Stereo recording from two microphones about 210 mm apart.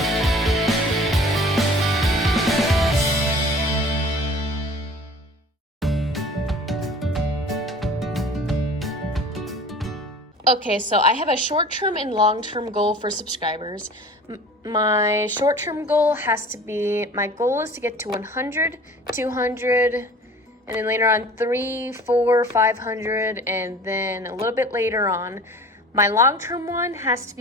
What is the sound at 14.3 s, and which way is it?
Speech, 15° right (ahead or behind).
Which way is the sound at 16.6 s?
10° right (ahead or behind).